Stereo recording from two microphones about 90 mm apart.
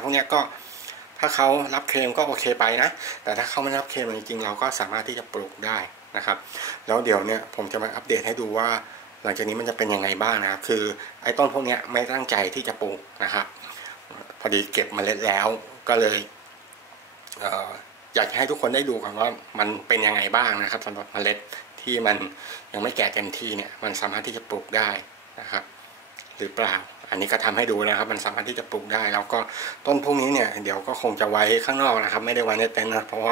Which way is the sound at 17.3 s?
40° right (ahead or behind).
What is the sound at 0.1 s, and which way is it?
Speech, 35° right (ahead or behind).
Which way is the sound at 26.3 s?
40° right (ahead or behind).